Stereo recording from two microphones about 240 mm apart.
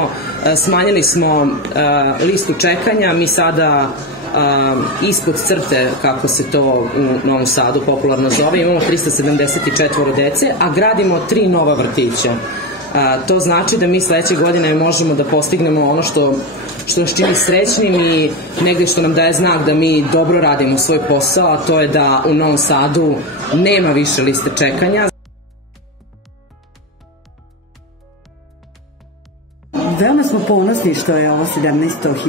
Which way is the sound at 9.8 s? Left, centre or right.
Left.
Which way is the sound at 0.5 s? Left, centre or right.
Left.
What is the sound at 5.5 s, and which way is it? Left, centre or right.
Speech, left.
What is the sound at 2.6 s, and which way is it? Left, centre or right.
Speech, left.